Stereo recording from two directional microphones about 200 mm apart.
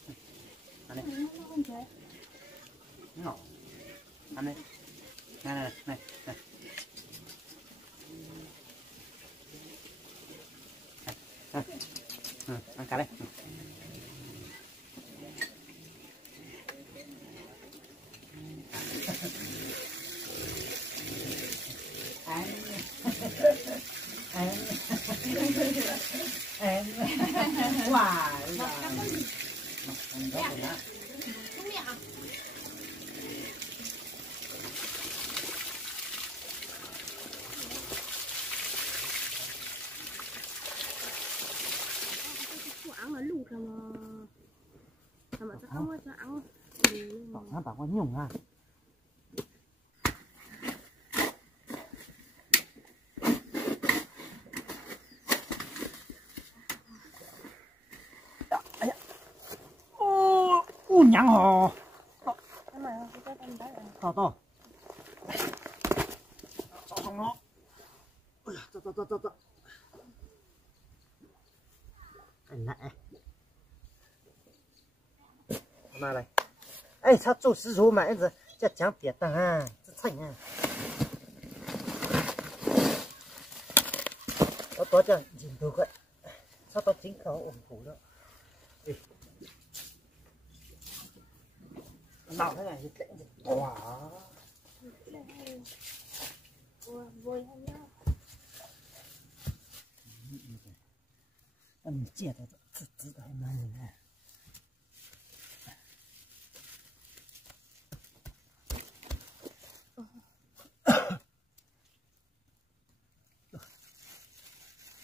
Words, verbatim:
Này. Nó. Ăn đi. Này này này này. À, à, ăn cá đây. Ăn. Ăn. Ăn. Wow. Ăn rất rồi đó. Không nhẹ à? Lù sama sama sama sama tỏ ra bảo có nhung ha ô nhang hò to to xong nó to to to to to nè拿来，哎，他做石头嘛，一直在讲别的啊，这菜啊，我多讲镜头个，差不多进口我们补了，哎，闹开来就整的，哇，我我要要，嗯，借的这这这还蛮人哎。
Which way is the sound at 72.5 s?
5° left (ahead or behind).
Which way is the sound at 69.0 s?
5° left (ahead or behind).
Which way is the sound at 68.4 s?
5° left (ahead or behind).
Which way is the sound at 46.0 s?
10° right (ahead or behind).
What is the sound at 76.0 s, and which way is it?
Chop, 5° left (ahead or behind).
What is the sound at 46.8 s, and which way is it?
Speech, centre (ahead or behind).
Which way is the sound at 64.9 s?
10° right (ahead or behind).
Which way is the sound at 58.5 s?
10° right (ahead or behind).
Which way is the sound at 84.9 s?
10° left (ahead or behind).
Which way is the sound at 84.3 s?
15° right (ahead or behind).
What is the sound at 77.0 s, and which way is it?
Speech, 10° left (ahead or behind).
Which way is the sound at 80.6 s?
5° right (ahead or behind).